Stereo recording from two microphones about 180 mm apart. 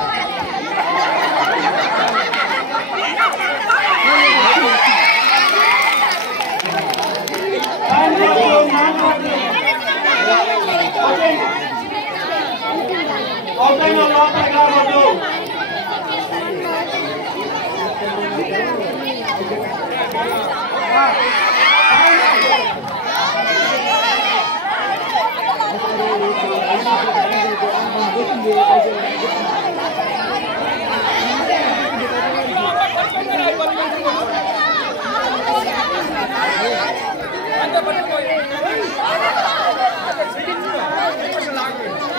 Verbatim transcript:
Anda pada poin.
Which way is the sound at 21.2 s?
55° left (ahead or behind).